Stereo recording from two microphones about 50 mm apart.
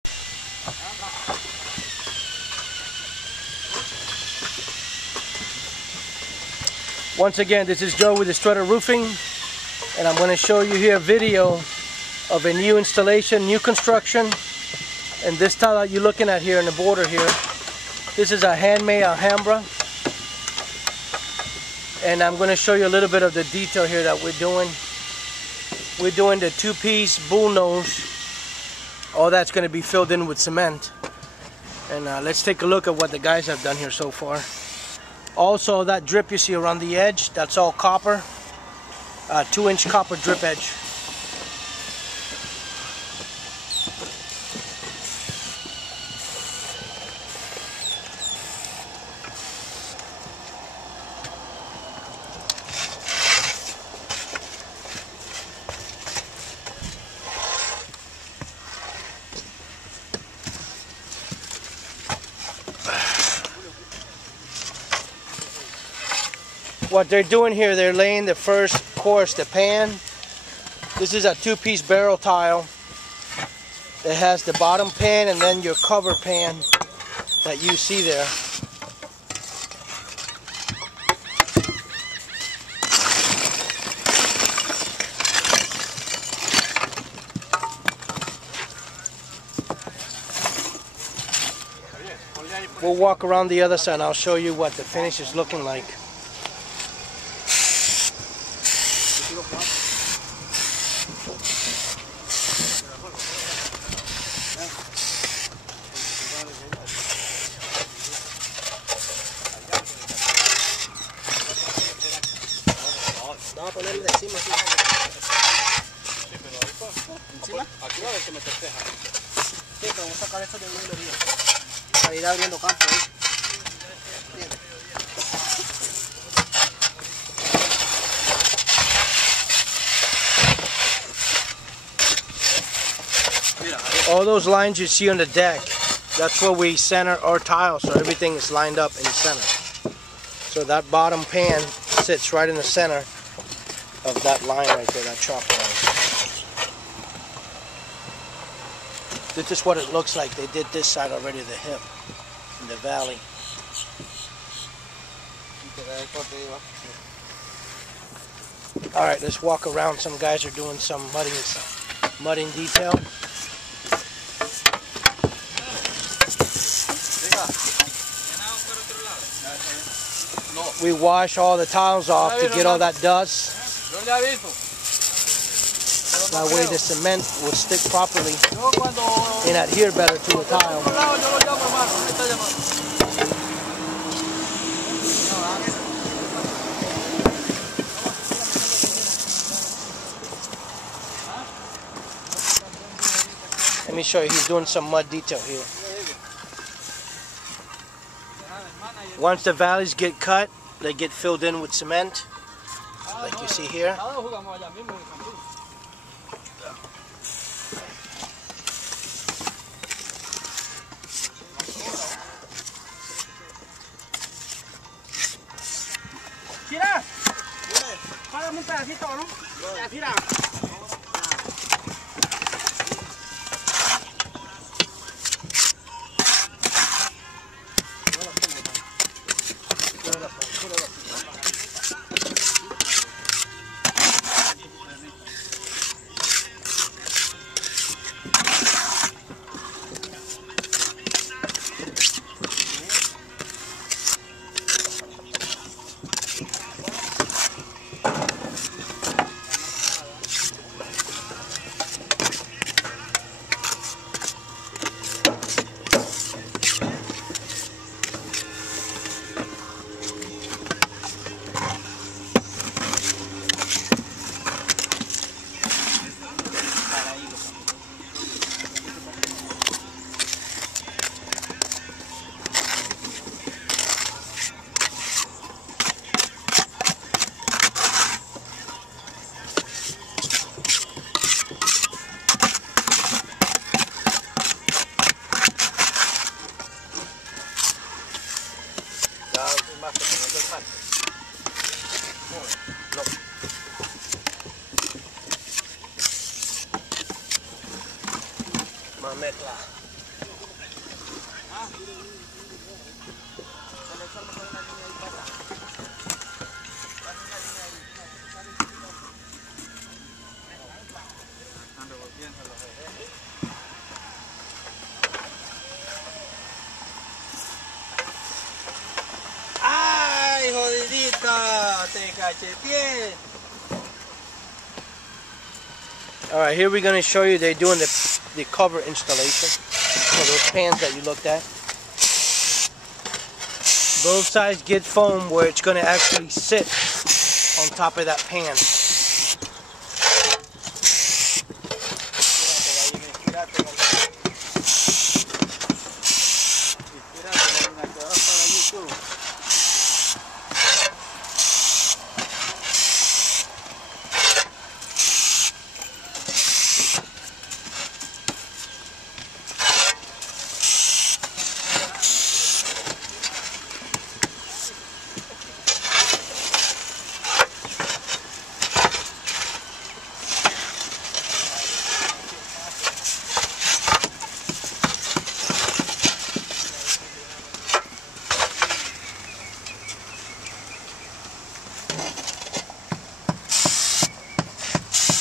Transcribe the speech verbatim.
Once again, this is Joe with the Strutter Roofing, and I'm going to show you here a video of a new installation, new construction. And this tile that you're looking at here in the border here, this is a handmade Alhambra. And I'm going to show you a little bit of the detail here that we're doing. We're doing the two-piece bullnose. All that's going to be filled in with cement. And uh, let's take a look at what the guys have done here so far. Also, that drip you see around the edge, that's all copper. Uh, two inch copper drip edge. What they're doing here, they're laying the first course, the pan. This is a two-piece barrel tile. It has the bottom pan and then your cover pan that you see there. We'll walk around the other side and I'll show you what the finish is looking like. Vamos a ponerle de encima, sí. Sí, pero ahorita, ¿encima? Aquí va a haber que meter teja. Sí, pero vamos a sacar esto de una hilo para ir abriendo campo, ¿eh? ¿Entiendes? All those lines you see on the deck, that's where we center our tile, so everything is lined up in the center. So that bottom pan sits right in the center of that line right there, that chalk line. This is what it looks like. They did this side already, the hip, in the valley. Alright, let's walk around. Some guys are doing some mudding, mudding detail. We wash all the tiles off to get all that dust. That way the cement will stick properly and adhere better to the tile. Let me show you, he's doing some mud detail here. Once the valleys get cut, they get filled in with cement, like you see here. Chị đó. Kalau mun tak kita no. Tak tidak. Mamet lah. Ay, jodidita, te cacheteé. All right, here we're going to show you they're doing the the cover installation for those pans that you looked at. Both sides get foam where it's going to actually sit on top of that pan.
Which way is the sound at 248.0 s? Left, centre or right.
Left.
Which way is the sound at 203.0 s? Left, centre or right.
Right.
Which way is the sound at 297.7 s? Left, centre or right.
Right.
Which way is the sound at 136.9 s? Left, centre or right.
Centre.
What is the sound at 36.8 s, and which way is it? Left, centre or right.
Speech, left.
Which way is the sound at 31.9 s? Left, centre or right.
Centre.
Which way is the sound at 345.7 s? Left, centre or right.
Centre.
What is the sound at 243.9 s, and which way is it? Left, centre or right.
Vehicle, centre.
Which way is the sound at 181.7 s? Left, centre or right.
Centre.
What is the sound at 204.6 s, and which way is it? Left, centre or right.
Speech, right.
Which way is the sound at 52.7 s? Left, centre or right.
Centre.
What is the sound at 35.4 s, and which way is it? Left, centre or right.
Speech, left.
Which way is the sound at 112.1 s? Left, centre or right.
Centre.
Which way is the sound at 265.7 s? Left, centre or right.
Right.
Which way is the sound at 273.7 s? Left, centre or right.
Centre.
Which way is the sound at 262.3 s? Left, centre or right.
Right.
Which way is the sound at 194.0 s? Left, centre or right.
Left.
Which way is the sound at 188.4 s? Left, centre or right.
Right.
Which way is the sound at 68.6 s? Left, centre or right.
Centre.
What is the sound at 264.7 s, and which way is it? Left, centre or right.
Wood, centre.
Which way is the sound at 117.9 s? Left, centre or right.
Left.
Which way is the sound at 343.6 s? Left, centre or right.
Centre.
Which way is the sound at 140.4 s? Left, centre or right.
Centre.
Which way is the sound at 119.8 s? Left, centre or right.
Centre.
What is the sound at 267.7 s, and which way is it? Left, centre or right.
Printer, right.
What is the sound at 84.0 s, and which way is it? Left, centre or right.
Breaking, centre.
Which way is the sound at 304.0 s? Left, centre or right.
Left.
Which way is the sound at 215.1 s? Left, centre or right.
Centre.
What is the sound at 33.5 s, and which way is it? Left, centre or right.
Speech, centre.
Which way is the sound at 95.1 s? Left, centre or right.
Left.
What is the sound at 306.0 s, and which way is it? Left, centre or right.
Music, left.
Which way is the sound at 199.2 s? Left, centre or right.
Left.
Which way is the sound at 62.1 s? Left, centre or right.
Right.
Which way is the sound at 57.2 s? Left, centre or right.
Right.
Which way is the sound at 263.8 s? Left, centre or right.
Right.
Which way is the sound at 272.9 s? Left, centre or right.
Right.